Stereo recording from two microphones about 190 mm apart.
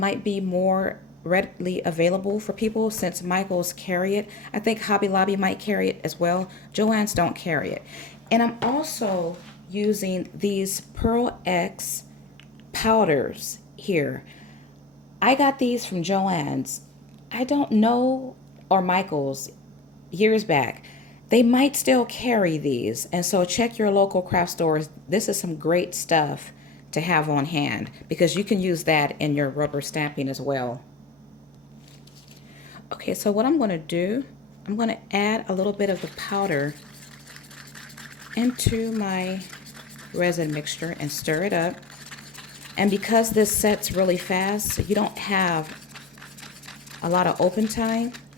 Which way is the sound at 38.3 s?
50° left (ahead or behind).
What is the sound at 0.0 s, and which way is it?
Speech, 45° left (ahead or behind).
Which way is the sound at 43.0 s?
50° left (ahead or behind).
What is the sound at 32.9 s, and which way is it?
Speech, 50° left (ahead or behind).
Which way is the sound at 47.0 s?
50° left (ahead or behind).